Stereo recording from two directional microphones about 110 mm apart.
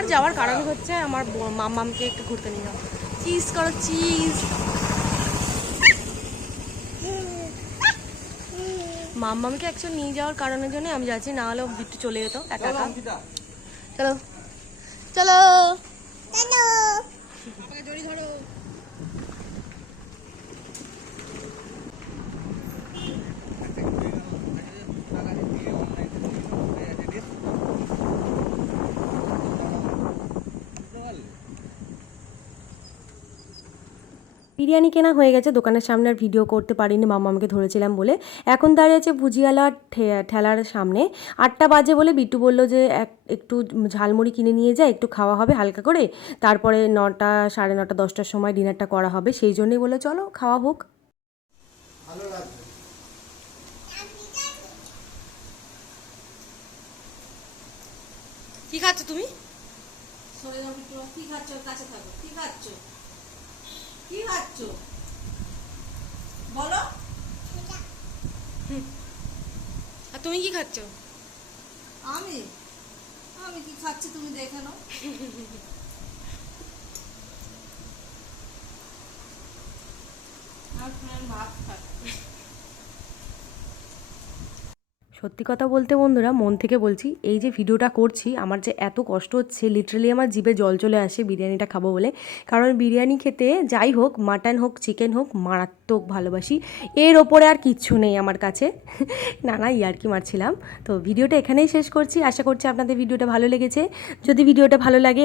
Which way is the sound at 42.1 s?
50° left (ahead or behind).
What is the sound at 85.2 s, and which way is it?
Speech, 50° left (ahead or behind).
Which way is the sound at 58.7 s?
Centre (ahead or behind).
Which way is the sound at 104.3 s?
55° left (ahead or behind).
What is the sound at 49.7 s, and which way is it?
Speech, 35° left (ahead or behind).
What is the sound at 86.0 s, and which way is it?
Speech, 35° left (ahead or behind).